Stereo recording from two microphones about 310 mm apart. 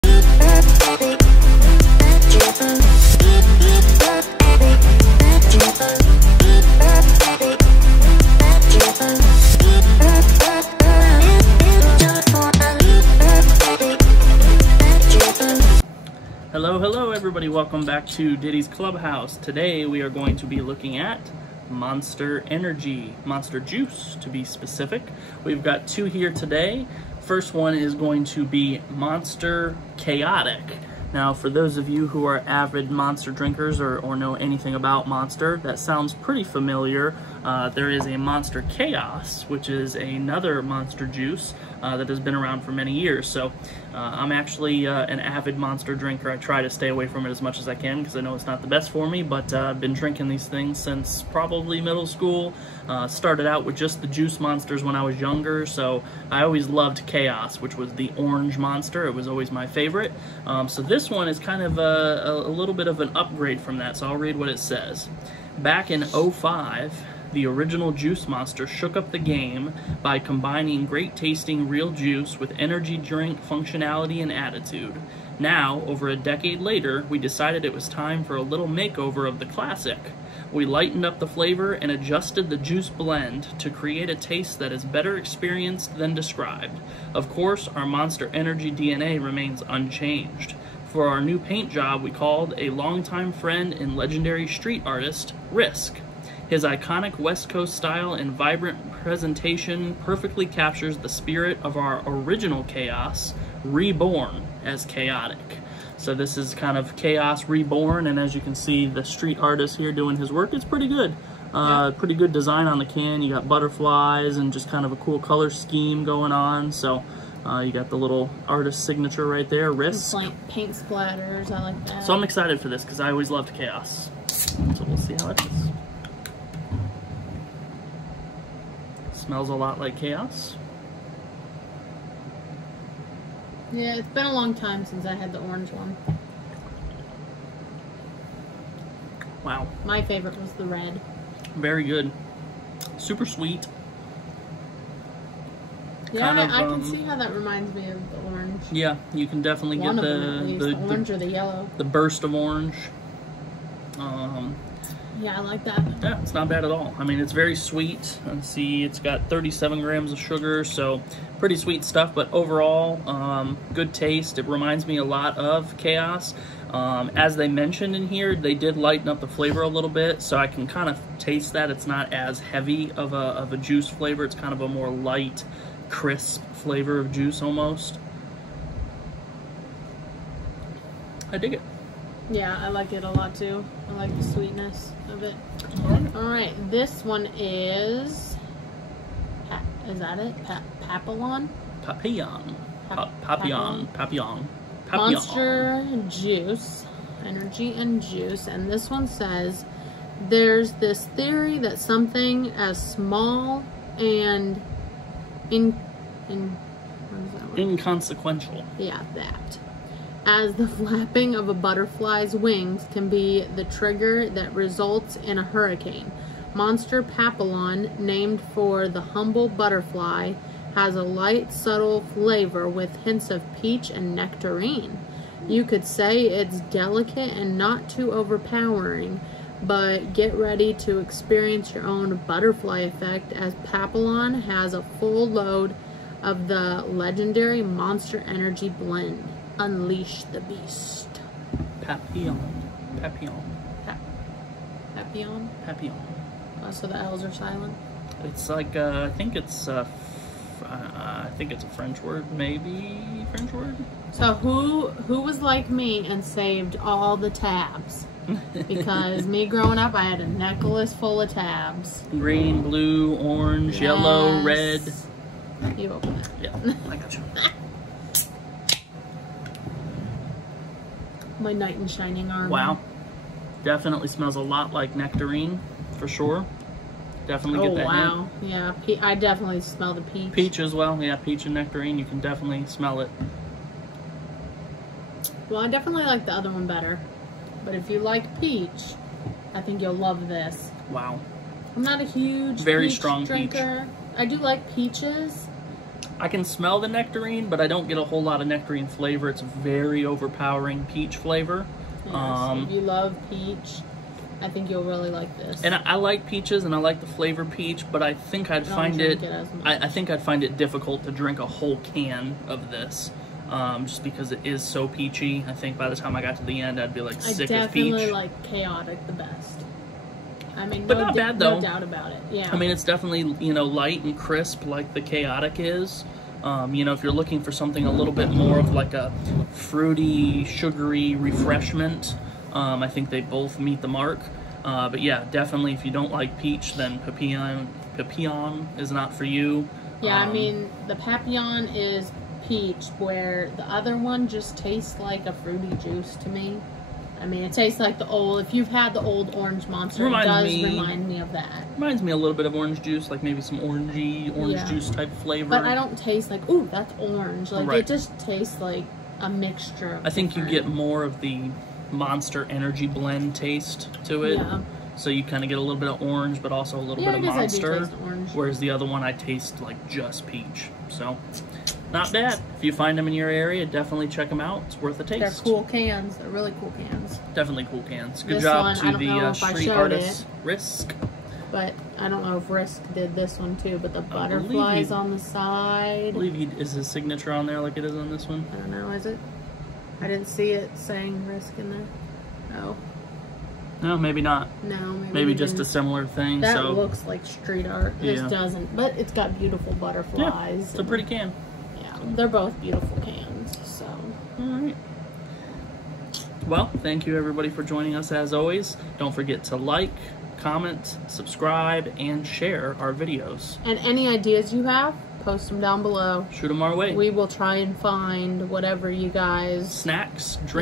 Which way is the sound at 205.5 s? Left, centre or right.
Centre.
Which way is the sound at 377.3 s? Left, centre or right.
Centre.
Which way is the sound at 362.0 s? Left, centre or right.
Centre.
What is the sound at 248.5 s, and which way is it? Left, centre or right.
Speech, centre.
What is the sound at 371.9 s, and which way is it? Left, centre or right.
Speech, centre.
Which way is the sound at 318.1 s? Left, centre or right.
Centre.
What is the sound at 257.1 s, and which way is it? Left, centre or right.
A woman's voice, centre.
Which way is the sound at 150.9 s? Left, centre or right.
Centre.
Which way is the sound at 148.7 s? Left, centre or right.
Centre.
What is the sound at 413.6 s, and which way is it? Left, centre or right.
A woman's voice, centre.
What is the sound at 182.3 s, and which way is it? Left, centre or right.
Speech, centre.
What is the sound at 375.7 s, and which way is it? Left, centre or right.
A woman's voice, centre.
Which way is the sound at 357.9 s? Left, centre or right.
Centre.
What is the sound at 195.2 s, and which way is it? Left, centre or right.
A woman's voice, centre.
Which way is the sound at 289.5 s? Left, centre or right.
Centre.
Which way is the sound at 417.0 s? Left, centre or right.
Centre.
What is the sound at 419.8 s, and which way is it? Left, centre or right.
Speech, centre.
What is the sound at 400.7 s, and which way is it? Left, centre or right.
Speech, centre.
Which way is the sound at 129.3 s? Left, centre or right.
Centre.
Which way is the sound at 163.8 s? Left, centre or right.
Centre.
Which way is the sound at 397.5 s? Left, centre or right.
Centre.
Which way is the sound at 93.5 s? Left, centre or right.
Centre.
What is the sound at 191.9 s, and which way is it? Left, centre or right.
Speech, centre.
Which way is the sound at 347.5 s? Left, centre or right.
Centre.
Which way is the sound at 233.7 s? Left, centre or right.
Centre.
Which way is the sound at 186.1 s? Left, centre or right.
Centre.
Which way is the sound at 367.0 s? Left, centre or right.
Centre.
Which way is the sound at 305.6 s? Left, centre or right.
Centre.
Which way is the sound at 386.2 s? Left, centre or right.
Centre.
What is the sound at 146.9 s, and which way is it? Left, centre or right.
A woman's voice, centre.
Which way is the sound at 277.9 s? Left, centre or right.
Centre.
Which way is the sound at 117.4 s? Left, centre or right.
Centre.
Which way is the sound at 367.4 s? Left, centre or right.
Centre.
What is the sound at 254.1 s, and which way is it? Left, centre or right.
Speech, centre.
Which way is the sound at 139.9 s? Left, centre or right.
Centre.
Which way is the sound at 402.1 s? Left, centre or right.
Centre.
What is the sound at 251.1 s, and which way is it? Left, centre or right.
Speech, centre.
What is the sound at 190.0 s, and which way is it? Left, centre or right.
A woman's voice, centre.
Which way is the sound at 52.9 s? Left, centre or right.
Centre.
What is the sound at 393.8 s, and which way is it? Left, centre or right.
Speech, centre.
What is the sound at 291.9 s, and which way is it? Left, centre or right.
A woman's voice, centre.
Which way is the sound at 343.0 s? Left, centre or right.
Centre.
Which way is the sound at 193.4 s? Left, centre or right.
Centre.